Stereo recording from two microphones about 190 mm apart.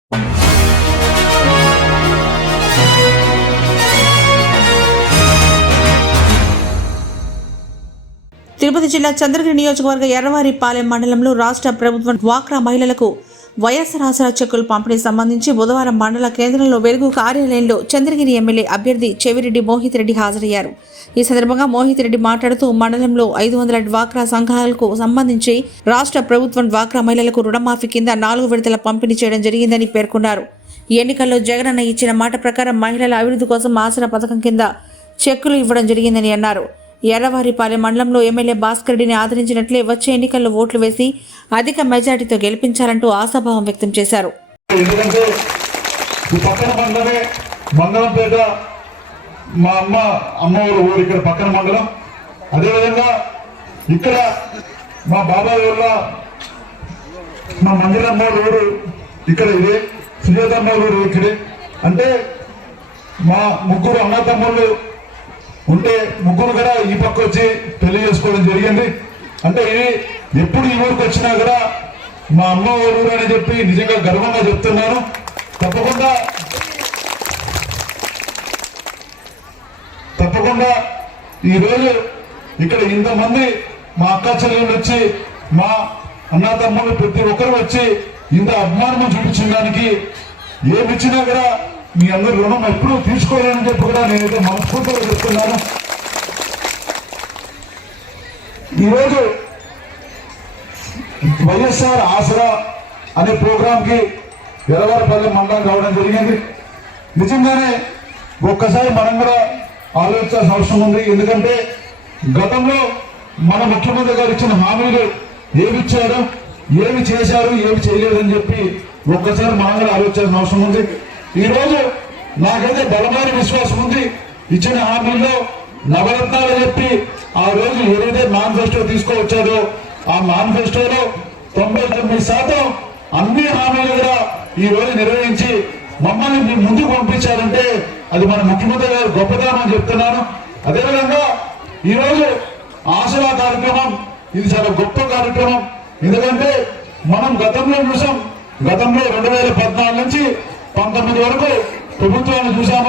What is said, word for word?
తిరుపతి జిల్లా చంద్రగిరి నియోజకవర్గ ఎర్రవారిపాలెం మండలంలో రాష్ట్ర ప్రభుత్వం డ్వాక్రా మహిళలకు వైఎస్ఆర్ ఆసరా చెక్కులు పంపిణీ సంబంధించి బుధవారం మండల కేంద్రంలో వెలుగు కార్యాలయంలో చంద్రగిరి ఎమ్మెల్యే అభ్యర్థి చెవిరెడ్డి మోహిత్ రెడ్డి హాజరయ్యారు. ఈ సందర్భంగా మోహిత్ రెడ్డి మాట్లాడుతూ మండలంలో ఐదు వందల డ్వాక్రా సంఘాలకు సంబంధించి రాష్ట్ర ప్రభుత్వం డ్వాక్రా మహిళలకు రుణమాఫీ కింద నాలుగు విడతల పంపిణీ చేయడం జరిగిందని పేర్కొన్నారు. ఎన్నికల్లో జగనన్న ఇచ్చిన మాట ప్రకారం మహిళల అభివృద్ధి కోసం ఆసరా పథకం కింద చెక్కులు ఇవ్వడం జరిగిందని అన్నారు. ఎర్రవారిపాలెం మండలంలో ఎమ్మెల్యే భాస్కర్ రెడ్డిని ఆదరించినట్లే వచ్చే ఎన్నికల్లో ఓట్లు వేసి అధిక మెజార్టీతో గెలిపించాలంటూ ఆశాభావం వ్యక్తం చేశారు. మా అమ్మ అమ్మవారి ఊరు ఇక్కడ పక్కన మండలం, అదేవిధంగా ఇక్కడ మా బాబాయ్ వల్ల మా మంజులమ్మ ఊరు ఇక్కడ ఇదే, సుజాతమ్మ ఊరు ఇక్కడే. అంటే మా ముగ్గురు అన్నతమ్ముళ్ళు ఉంటే ముగ్గురు కూడా ఈ పక్క వచ్చి పెళ్లి చేసుకోవడం జరిగింది. అంటే ఇది ఎప్పుడు ఈ ఊరికి వచ్చినా కూడా మా అమ్మ ఊరు అని చెప్పి నిజంగా గర్వంగా చెప్తున్నాను. తప్పకుండా తప్పకుండా ఈరోజు ఇక్కడ ఇంతమంది మా అక్క చెల్లెళ్ళు వచ్చి మా అన్న తమ్ముళ్ళు ప్రతి ఒక్కరు వచ్చి ఇంత అభిమానం చూపించిన దానికి ఏమిచ్చినా కూడా మీ అందరు రుణం ఎప్పుడూ తీసుకోవాలని చెప్పి కూడా నేనైతే మనస్ఫూర్తిగా చెప్తున్నాను. ఈరోజు వైఎస్ఆర్ ఆసరా అనే ప్రోగ్రాంకి ఎర్రవారిపల్లె మండలం రావడం జరిగింది. నిజంగానే ఒక్కసారి మనం కూడా ఆలోచించాల్సిన అవసరం ఉంది. ఎందుకంటే గతంలో మన ముఖ్యమంత్రి గారు ఇచ్చిన హామీలు ఏమి ఇచ్చారు, ఏమి చేశారు, ఏమి చేయలేదని చెప్పి ఒక్కసారి మనం కూడా ఆలోచించాల్సిన అవసరం ఉంది. ఈరోజు నాకైతే బలమైన విశ్వాసం ఉంది. ఇచ్చిన హామీల్లో నవరత్నాలు చెప్పి ఆ రోజు ఏదైతే మేనిఫెస్టో తీసుకువచ్చారో ఆ మేనిఫెస్టోలో తొంభై తొమ్మిది శాతం అన్ని హామీలు కూడా ఈ రోజు నిర్వహించి మమ్మల్ని మీ ముందుకు పంపించారంటే అది మన ముఖ్యమంత్రి గారు గొప్పతనం అని చెప్తున్నాను. అదేవిధంగా ఈరోజు ఆసరా కార్యక్రమం ఇది చాలా గొప్ప కార్యక్రమం. ఎందుకంటే మనం గతంలో చూసాం, గతంలో రెండు వేల పద్నాలుగు నుంచి పంతొమ్మిది వరకు ప్రభుత్వాన్ని చూసాము.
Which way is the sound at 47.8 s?
65° right (ahead or behind).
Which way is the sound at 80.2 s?
65° right (ahead or behind).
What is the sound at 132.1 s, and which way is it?
Speech, 60° right (ahead or behind).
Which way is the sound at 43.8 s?
Centre (ahead or behind).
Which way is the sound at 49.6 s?
65° right (ahead or behind).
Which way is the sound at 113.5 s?
65° right (ahead or behind).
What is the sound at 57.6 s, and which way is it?
A man's voice, 60° right (ahead or behind).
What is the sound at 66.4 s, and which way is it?
A man's voice, 65° right (ahead or behind).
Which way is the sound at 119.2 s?
60° right (ahead or behind).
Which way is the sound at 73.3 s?
60° right (ahead or behind).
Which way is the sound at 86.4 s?
65° right (ahead or behind).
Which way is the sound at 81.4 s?
65° right (ahead or behind).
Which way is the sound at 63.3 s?
65° right (ahead or behind).